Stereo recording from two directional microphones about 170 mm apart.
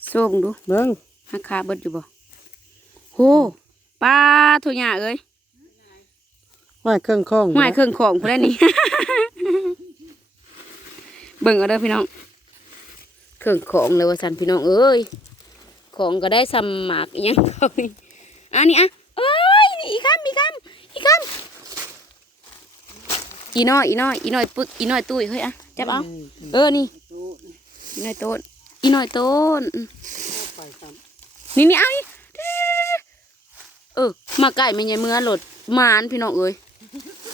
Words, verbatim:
ส่งดูเบิ้งหักขาเบิดอยู่บ่โหปลาทุกอย่างเอ้ยหายเครื่องของหายเครื่องของพวกนี้นี่ เบิ่งเอาเด้อพี่น้องเครื่องของเลยว่าสันพี่น้องเอ้ยของก็ได้สมัครยังอันนี้อ่ะเอ้ยนี่อีกคำอีกคำอีกคำอีน้อยอีน้อยอีน้อยปึ๊กอีน้อยตุ้ยเฮ้ยอ่ะจับเอาเออนี่อีน้อยโต้นอีน้อยโต้นนี่นี่เอานี่เออมาไก่ไม่ใช่เมื่อหลดมานพี่น้องเอ้ย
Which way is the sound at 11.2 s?
5° left (ahead or behind).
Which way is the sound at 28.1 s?
15° left (ahead or behind).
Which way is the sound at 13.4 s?
10° left (ahead or behind).